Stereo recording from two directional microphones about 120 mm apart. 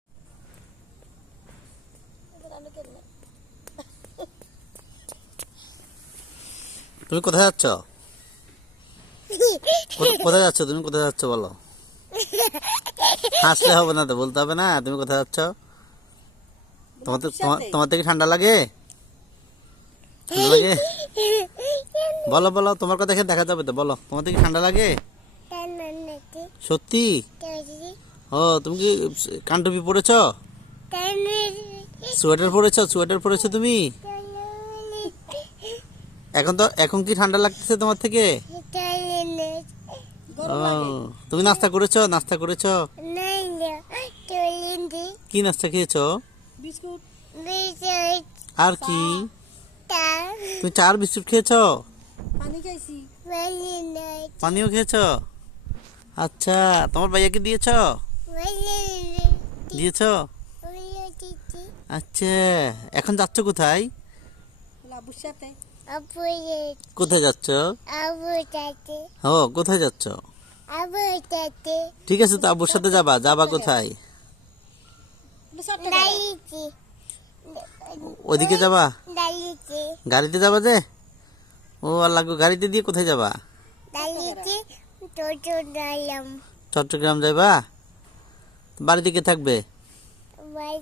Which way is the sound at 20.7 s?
15° left (ahead or behind).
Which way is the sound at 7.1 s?
45° left (ahead or behind).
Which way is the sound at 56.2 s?
45° left (ahead or behind).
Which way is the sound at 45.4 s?
45° left (ahead or behind).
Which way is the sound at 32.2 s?
45° left (ahead or behind).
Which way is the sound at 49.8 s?
25° left (ahead or behind).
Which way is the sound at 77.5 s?
20° left (ahead or behind).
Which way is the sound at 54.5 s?
50° left (ahead or behind).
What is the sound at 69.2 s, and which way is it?
Speech, 40° left (ahead or behind).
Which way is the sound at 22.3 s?
40° left (ahead or behind).